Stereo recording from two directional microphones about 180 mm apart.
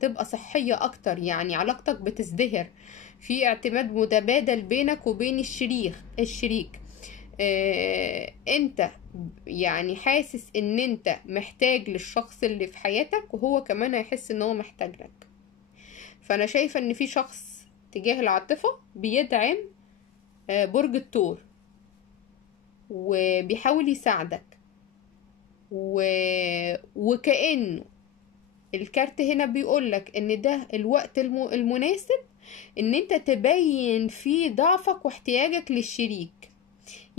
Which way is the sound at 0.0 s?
45° left (ahead or behind).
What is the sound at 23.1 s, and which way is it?
Speech, 45° left (ahead or behind).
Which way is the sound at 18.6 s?
45° left (ahead or behind).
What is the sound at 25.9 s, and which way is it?
Speech, 45° left (ahead or behind).